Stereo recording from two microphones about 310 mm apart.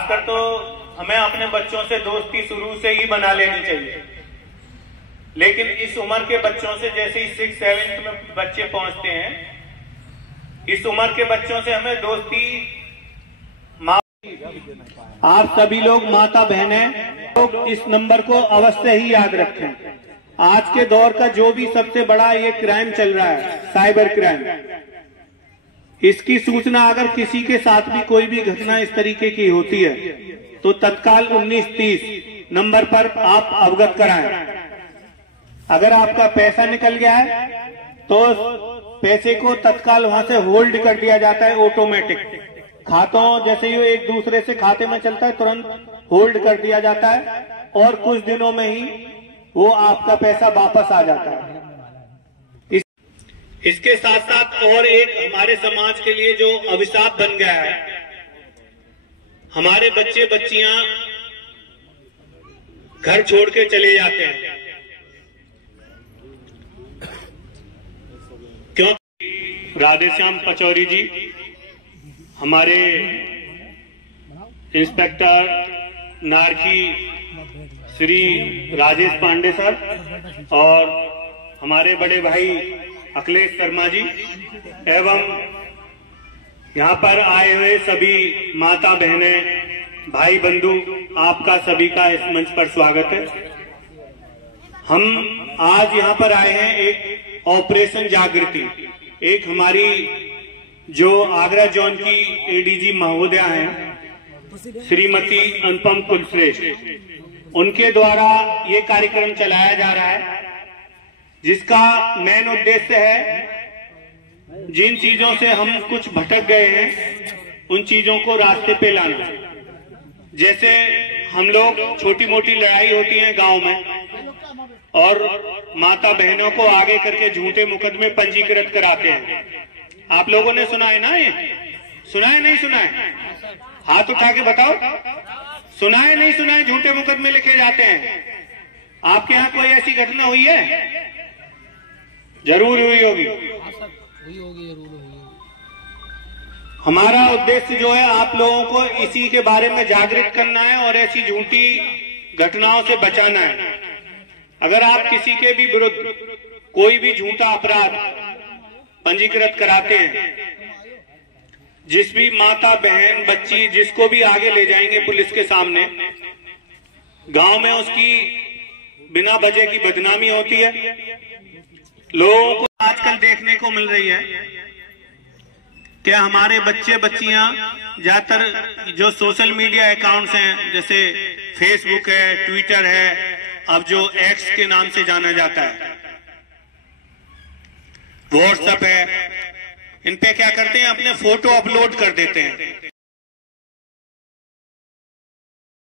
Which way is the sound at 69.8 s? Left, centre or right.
Centre.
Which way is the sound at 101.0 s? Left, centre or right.
Centre.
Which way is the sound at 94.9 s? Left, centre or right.
Centre.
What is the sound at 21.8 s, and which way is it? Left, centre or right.
A man's voice, centre.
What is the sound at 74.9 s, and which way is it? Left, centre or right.
A man's voice, centre.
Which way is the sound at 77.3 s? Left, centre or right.
Centre.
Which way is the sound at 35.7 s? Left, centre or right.
Centre.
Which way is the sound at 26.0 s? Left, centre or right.
Centre.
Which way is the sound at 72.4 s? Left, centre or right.
Centre.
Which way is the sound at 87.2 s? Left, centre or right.
Centre.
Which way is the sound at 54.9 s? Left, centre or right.
Right.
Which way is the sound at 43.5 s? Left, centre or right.
Centre.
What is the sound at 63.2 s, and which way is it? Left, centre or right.
A man's voice, right.